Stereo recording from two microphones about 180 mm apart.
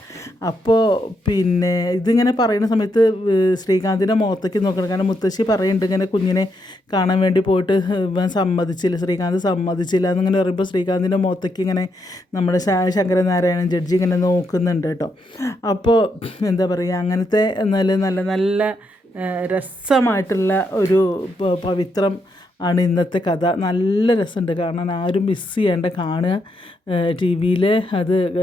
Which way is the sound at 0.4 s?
25° left (ahead or behind).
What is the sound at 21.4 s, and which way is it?
Speech, 25° left (ahead or behind).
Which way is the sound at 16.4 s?
20° left (ahead or behind).